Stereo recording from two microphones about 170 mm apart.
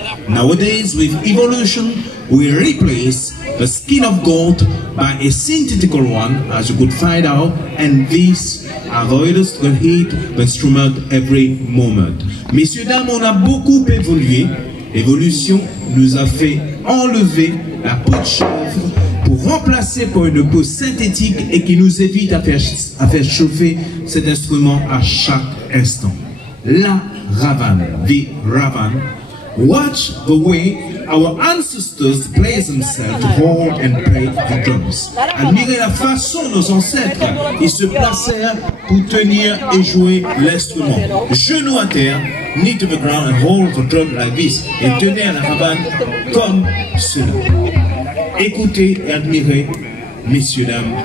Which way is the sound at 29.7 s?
25° left (ahead or behind).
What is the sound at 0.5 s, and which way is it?
Speech, 25° left (ahead or behind).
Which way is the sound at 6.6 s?
25° left (ahead or behind).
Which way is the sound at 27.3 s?
25° left (ahead or behind).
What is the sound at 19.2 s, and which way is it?
A man's voice, 25° left (ahead or behind).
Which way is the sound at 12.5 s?
25° left (ahead or behind).